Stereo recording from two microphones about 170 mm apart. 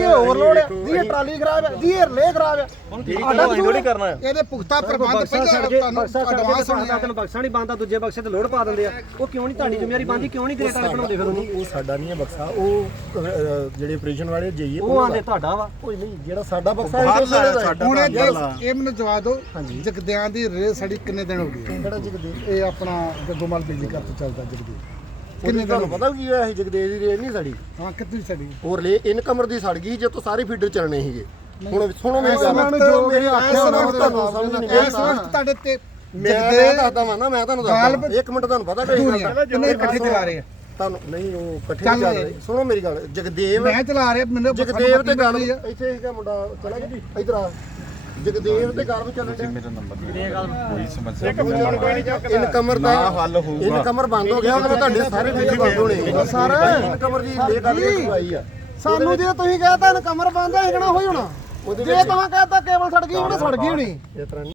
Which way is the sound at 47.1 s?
5° right (ahead or behind).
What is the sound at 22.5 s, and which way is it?
Speech, 20° left (ahead or behind).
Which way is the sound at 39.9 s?
10° left (ahead or behind).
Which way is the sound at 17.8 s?
35° left (ahead or behind).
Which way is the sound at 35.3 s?
30° left (ahead or behind).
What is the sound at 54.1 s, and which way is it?
Speech, 35° right (ahead or behind).